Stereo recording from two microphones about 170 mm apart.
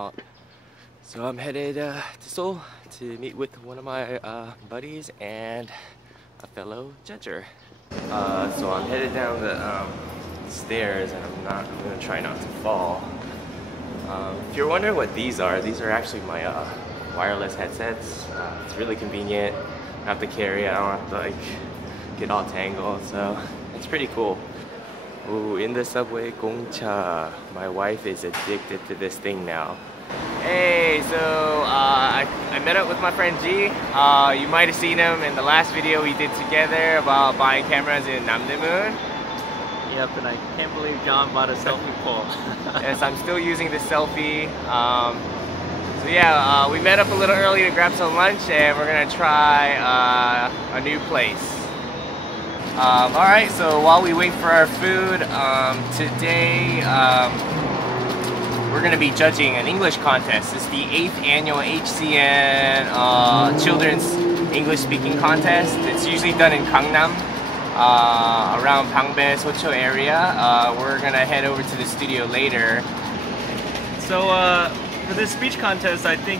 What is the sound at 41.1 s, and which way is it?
Speech, 20° right (ahead or behind).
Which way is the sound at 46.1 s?
5° left (ahead or behind).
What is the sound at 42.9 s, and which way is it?
Speech, 5° left (ahead or behind).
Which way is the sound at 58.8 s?
Centre (ahead or behind).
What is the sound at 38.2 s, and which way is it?
Speech, 5° left (ahead or behind).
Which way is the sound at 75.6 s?
5° right (ahead or behind).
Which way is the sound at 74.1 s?
Centre (ahead or behind).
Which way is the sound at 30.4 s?
5° left (ahead or behind).